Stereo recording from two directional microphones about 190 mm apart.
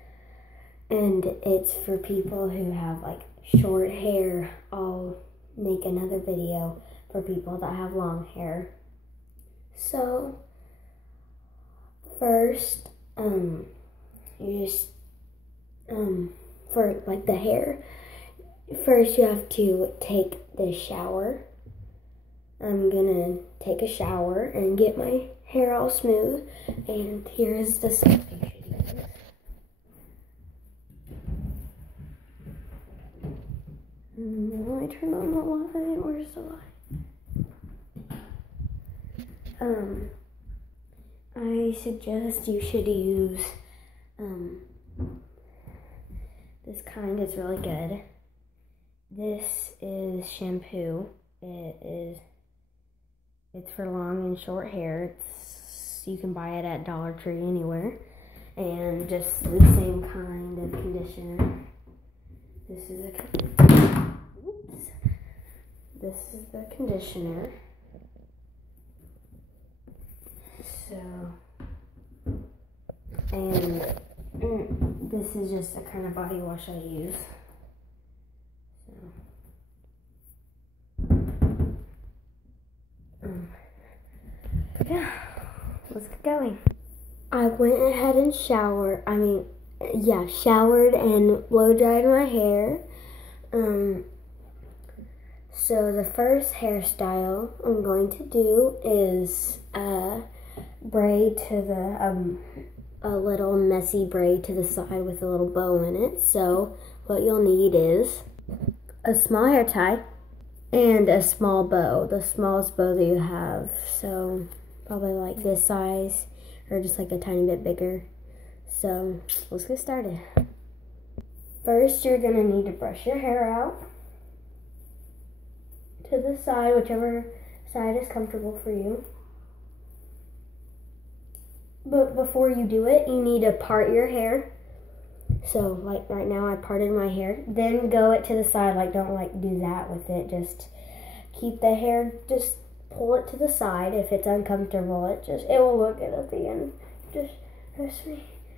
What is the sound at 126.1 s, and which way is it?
A woman's voice, 10° left (ahead or behind).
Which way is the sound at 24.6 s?
25° left (ahead or behind).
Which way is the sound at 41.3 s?
5° left (ahead or behind).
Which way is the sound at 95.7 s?
Centre (ahead or behind).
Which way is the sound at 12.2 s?
40° left (ahead or behind).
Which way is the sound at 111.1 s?
10° right (ahead or behind).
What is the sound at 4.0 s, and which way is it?
A woman's voice, 30° left (ahead or behind).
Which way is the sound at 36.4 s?
5° left (ahead or behind).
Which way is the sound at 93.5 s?
5° right (ahead or behind).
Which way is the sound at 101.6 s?
15° left (ahead or behind).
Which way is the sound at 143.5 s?
5° left (ahead or behind).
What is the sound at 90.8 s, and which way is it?
Speech, 15° left (ahead or behind).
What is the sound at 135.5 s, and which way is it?
A woman's voice, 20° left (ahead or behind).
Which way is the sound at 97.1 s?
20° left (ahead or behind).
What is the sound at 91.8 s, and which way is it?
Speech, centre (ahead or behind).